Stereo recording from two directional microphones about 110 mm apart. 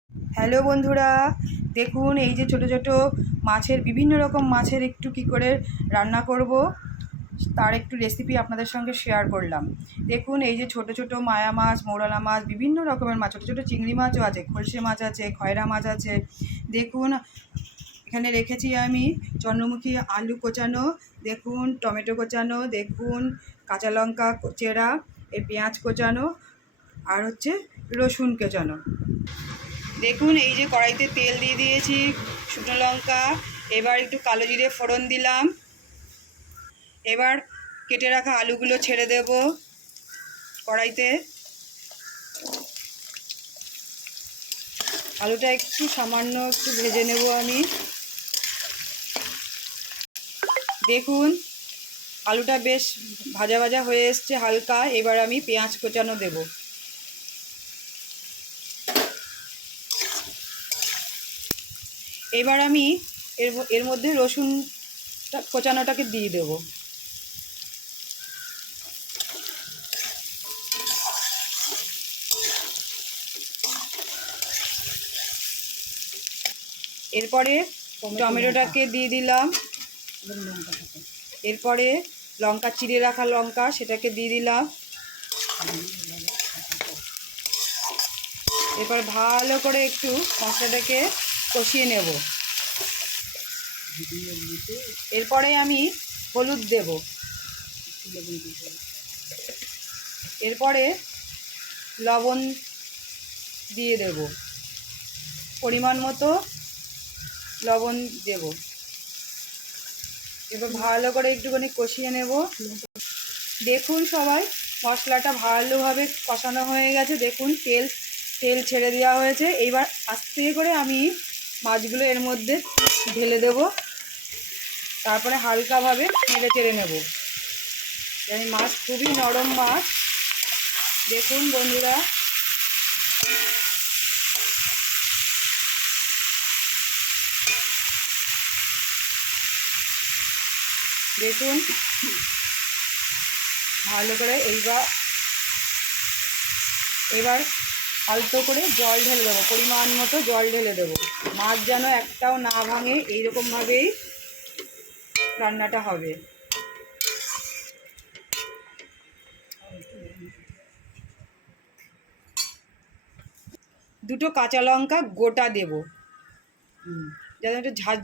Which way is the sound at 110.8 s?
40° right (ahead or behind).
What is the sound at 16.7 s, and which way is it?
Speech, 40° right (ahead or behind).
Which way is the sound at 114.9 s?
45° right (ahead or behind).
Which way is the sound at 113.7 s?
50° right (ahead or behind).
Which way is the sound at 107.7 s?
45° right (ahead or behind).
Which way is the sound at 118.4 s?
30° right (ahead or behind).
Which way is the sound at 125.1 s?
35° right (ahead or behind).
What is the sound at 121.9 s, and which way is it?
Speech, 35° right (ahead or behind).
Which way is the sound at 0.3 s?
30° right (ahead or behind).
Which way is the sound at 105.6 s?
40° right (ahead or behind).